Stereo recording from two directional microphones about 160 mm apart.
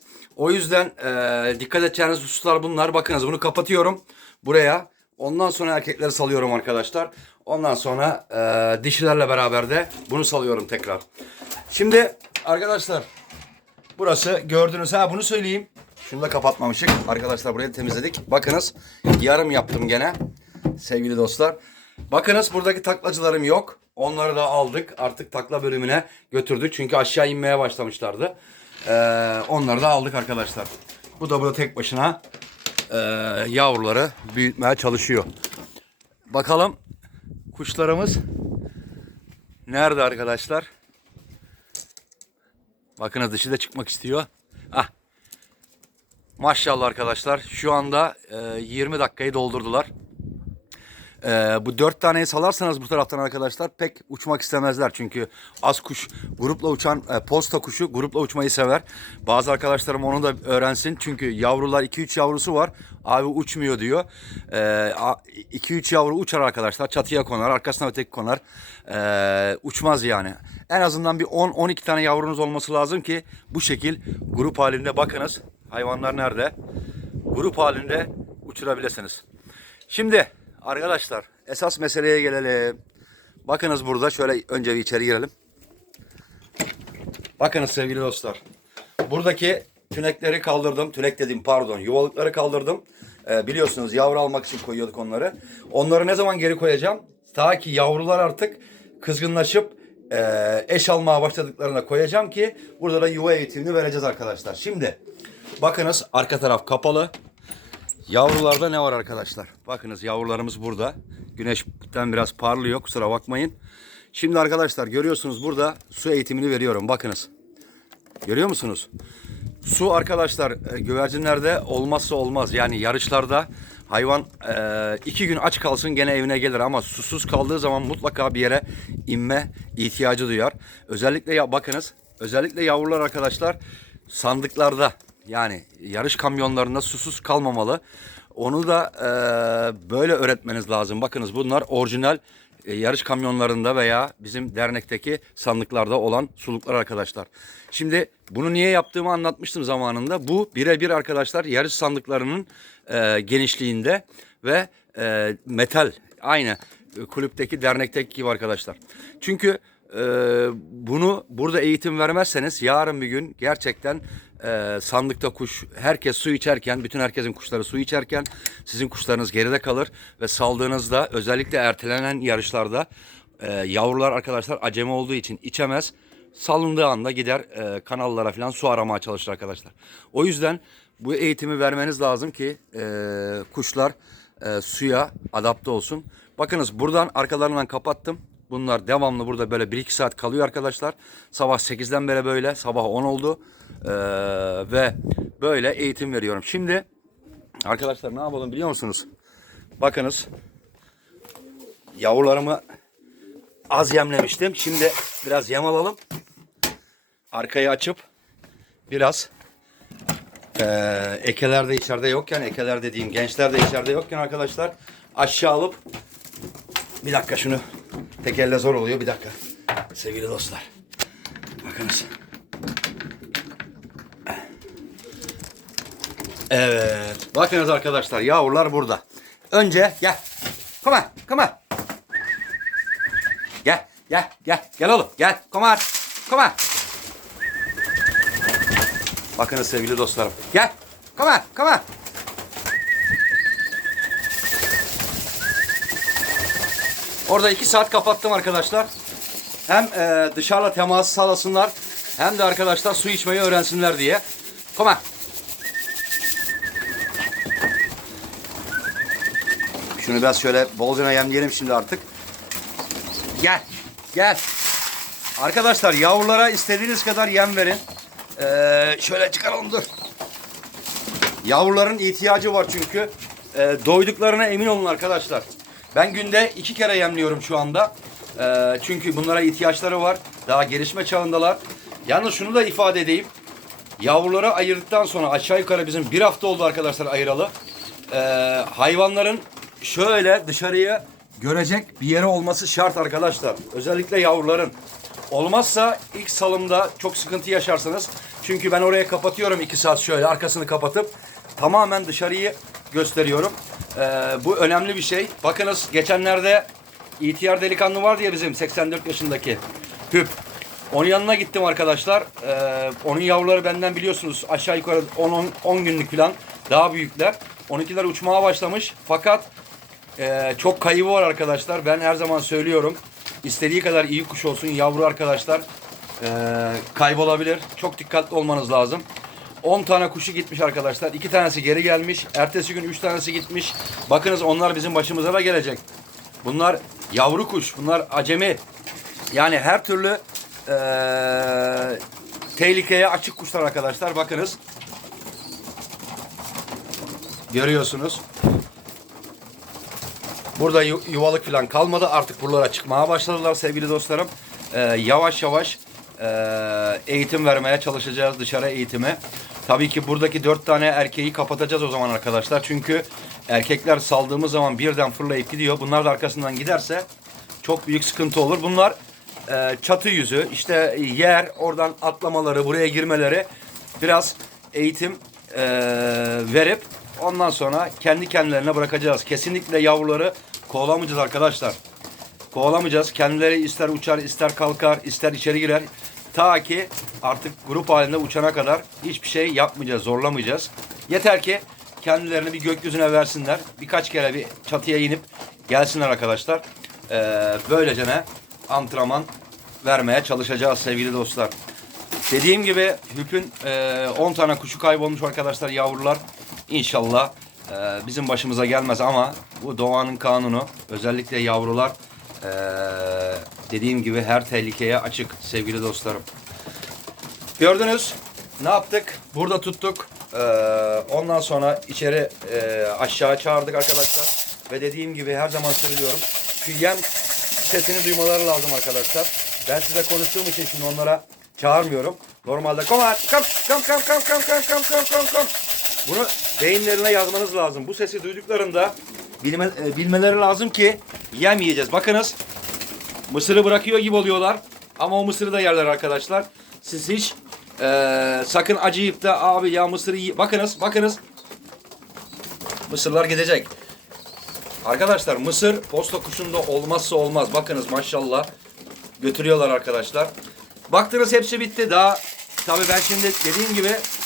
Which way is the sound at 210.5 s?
5° left (ahead or behind).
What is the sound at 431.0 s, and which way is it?
Speech, 15° left (ahead or behind).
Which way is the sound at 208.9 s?
Centre (ahead or behind).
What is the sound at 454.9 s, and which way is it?
Speech, centre (ahead or behind).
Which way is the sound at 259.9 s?
15° left (ahead or behind).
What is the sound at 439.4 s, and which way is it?
Speech, 20° left (ahead or behind).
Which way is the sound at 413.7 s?
5° left (ahead or behind).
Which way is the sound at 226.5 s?
Centre (ahead or behind).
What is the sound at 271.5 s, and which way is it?
Speech, 25° left (ahead or behind).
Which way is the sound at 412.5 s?
5° left (ahead or behind).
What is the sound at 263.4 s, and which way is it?
Speech, 20° left (ahead or behind).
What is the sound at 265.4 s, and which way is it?
Speech, 15° left (ahead or behind).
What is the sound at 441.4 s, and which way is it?
Speech, 5° left (ahead or behind).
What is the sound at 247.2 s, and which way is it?
Speech, 5° left (ahead or behind).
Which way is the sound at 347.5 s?
5° left (ahead or behind).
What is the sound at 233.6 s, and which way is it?
Speech, 20° left (ahead or behind).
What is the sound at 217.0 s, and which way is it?
Speech, 15° left (ahead or behind).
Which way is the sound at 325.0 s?
10° right (ahead or behind).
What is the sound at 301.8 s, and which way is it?
Speech, 15° left (ahead or behind).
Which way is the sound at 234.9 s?
5° left (ahead or behind).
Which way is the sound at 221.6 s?
10° right (ahead or behind).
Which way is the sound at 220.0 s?
45° right (ahead or behind).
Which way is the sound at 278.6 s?
10° left (ahead or behind).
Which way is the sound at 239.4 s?
15° left (ahead or behind).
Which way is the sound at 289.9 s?
5° left (ahead or behind).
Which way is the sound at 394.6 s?
5° left (ahead or behind).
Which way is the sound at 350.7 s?
5° left (ahead or behind).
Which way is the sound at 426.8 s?
5° left (ahead or behind).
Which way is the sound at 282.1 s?
5° right (ahead or behind).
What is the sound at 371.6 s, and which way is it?
Speech, 15° left (ahead or behind).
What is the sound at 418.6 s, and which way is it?
Speech, 5° left (ahead or behind).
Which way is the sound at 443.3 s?
5° right (ahead or behind).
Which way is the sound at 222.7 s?
35° right (ahead or behind).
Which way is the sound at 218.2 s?
15° right (ahead or behind).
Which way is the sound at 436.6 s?
10° left (ahead or behind).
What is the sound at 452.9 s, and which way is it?
Speech, centre (ahead or behind).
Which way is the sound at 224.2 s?
15° right (ahead or behind).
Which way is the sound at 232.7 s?
25° left (ahead or behind).